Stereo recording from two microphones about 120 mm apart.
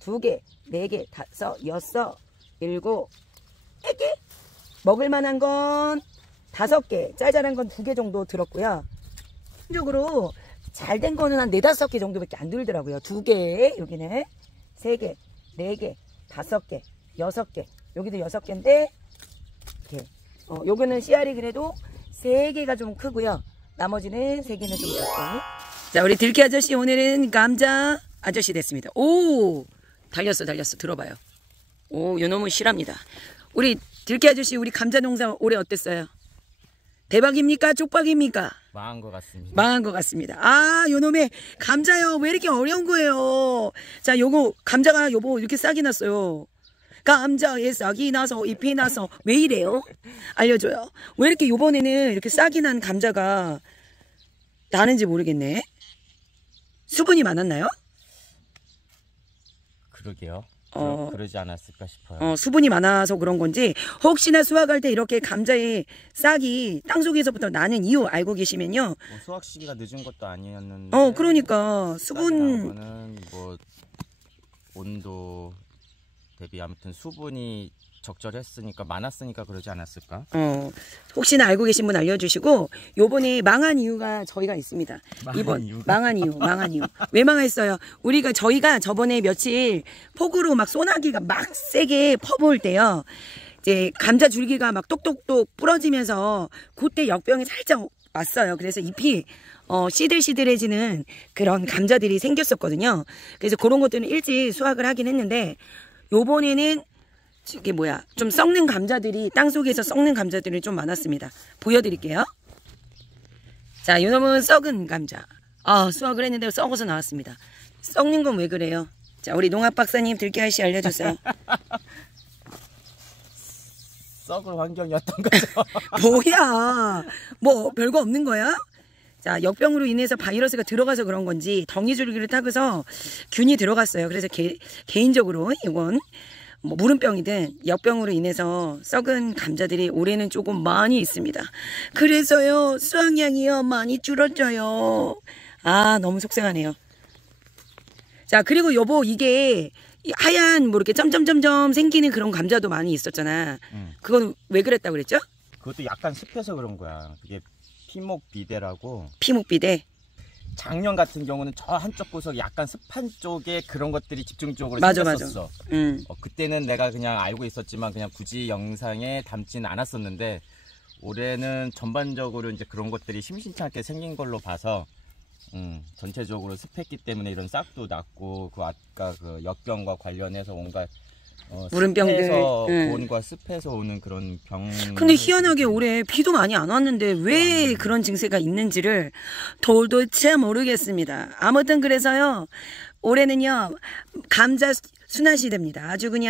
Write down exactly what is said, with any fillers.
두 개, 네 개, 다섯, 여섯, 일곱, 애기 먹을 만한 건 다섯 개, 짤짤한 건 두 개 정도 들었고요. 기본적으로 잘 된 거는 한 네다섯 개 정도밖에 안 들더라고요. 두 개, 여기는 세 개, 네 개, 다섯 개, 여섯 개, 여기도 여섯 개인데, 이렇게. 어, 요거는 씨알이 그래도 세 개가 좀 크고요. 나머지는 세 개는 좀 작고. 자, 우리 들깨 아저씨 오늘은 감자 아저씨 됐습니다. 오! 달렸어, 달렸어. 들어봐요. 오, 요놈은 실합니다. 우리 들깨 아저씨, 우리 감자 농사 올해 어땠어요? 대박입니까? 쪽박입니까? 망한 것 같습니다. 망한 것 같습니다. 아, 요놈의 감자요. 왜 이렇게 어려운 거예요? 자, 요거, 감자가 요거 이렇게 싹이 났어요. 감자에 싹이 나서 잎이 나서 왜 이래요? 알려줘요. 왜 이렇게 요번에는 이렇게 싹이 난 감자가 나는지 모르겠네. 수분이 많았나요? 그러게요. 어, 그러지 않았을까 싶어요. 어, 수분이 많아서 그런 건지, 혹시나 수확할 때 이렇게 감자에 싹이 땅속에서부터 나는 이유 알고 계시면요. 뭐 수확 시기가 늦은 것도 아니었는데. 어, 그러니까 수분. 뭐 온도 대비 아무튼 수분이 적절했으니까 많았으니까 그러지 않았을까? 어, 혹시나 알고 계신 분 알려주시고, 요번에 망한 이유가 저희가 있습니다. 망한 이번 이유? 망한 이유, 망한 이유. 왜 망했어요? 우리가 저희가 저번에 며칠 폭우로 막 소나기가 막 세게 퍼부을 때요. 이제 감자 줄기가 막 똑똑똑 부러지면서 그때 역병이 살짝 왔어요. 그래서 잎이 어, 시들시들해지는 그런 감자들이 생겼었거든요. 그래서 그런 것들은 일찍 수확을 하긴 했는데, 요번에는 이게 뭐야, 좀 썩는 감자들이, 땅속에서 썩는 감자들이 좀 많았습니다. 보여드릴게요. 자, 요놈은 썩은 감자. 아, 수확을 했는데 썩어서 나왔습니다. 썩는 건 왜 그래요? 자, 우리 농학 박사님 들깨아저씨 알려주세요. 썩을 환경이었던 거죠. 뭐야, 뭐 별거 없는 거야? 자, 역병으로 인해서 바이러스가 들어가서 그런 건지 덩이줄기를 타고서 균이 들어갔어요. 그래서 개, 개인적으로 이건 뭐 물음병이든 역병으로 인해서 썩은 감자들이 올해는 조금 많이 있습니다. 그래서요, 수확량이요 많이 줄었어요. 아, 너무 속상하네요. 자, 그리고 여보, 이게 하얀 뭐 이렇게 점점점점 생기는 그런 감자도 많이 있었잖아. 응. 그건 왜 그랬다고 그랬죠? 그것도 약간 습해서 그런 거야. 그게 피목비대라고. 피목비대. 작년 같은 경우는 저 한쪽 구석 약간 습한 쪽에 그런 것들이 집중적으로 맞아, 생겼었어. 맞아. 음. 어, 그때는 내가 그냥 알고 있었지만 그냥 굳이 영상에 담지는 않았었는데, 올해는 전반적으로 이제 그런 것들이 심심치 않게 생긴 걸로 봐서 음, 전체적으로 습했기 때문에 이런 싹도 났고, 그 아까 그 역병과 관련해서 온갖 어, 물음병들, 온과 응. 습해서 오는 그런 병. 근데 희한하게 올해 비도 많이 안 왔는데 왜 음. 그런 증세가 있는지를 도대체 모르겠습니다. 아무튼 그래서요, 올해는요 감자 순환 시대입니다. 아주 그냥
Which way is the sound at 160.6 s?
30° left (ahead or behind).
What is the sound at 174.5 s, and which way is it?
Speech, 70° left (ahead or behind).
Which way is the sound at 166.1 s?
65° left (ahead or behind).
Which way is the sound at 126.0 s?
10° left (ahead or behind).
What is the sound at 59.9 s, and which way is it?
Speech, 10° left (ahead or behind).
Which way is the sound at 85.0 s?
5° left (ahead or behind).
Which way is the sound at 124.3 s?
50° left (ahead or behind).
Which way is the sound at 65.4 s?
10° left (ahead or behind).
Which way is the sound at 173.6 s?
75° left (ahead or behind).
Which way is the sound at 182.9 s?
65° left (ahead or behind).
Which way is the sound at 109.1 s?
25° left (ahead or behind).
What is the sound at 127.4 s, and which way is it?
A man's voice, 5° left (ahead or behind).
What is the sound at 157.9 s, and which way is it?
Speech, 55° left (ahead or behind).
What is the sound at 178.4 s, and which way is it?
Speech, 60° left (ahead or behind).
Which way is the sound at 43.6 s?
5° left (ahead or behind).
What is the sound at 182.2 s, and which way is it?
Speech, 20° left (ahead or behind).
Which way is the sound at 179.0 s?
50° left (ahead or behind).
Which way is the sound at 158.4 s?
35° left (ahead or behind).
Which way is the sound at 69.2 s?
25° left (ahead or behind).